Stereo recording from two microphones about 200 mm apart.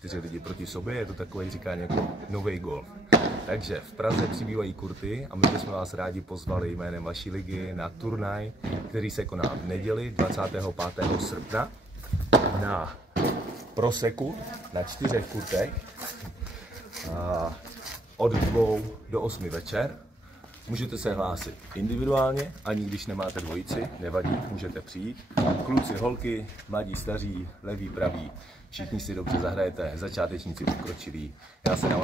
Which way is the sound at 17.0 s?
Centre (ahead or behind).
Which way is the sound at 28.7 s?
Centre (ahead or behind).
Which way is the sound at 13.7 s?
20° right (ahead or behind).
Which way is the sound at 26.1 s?
10° left (ahead or behind).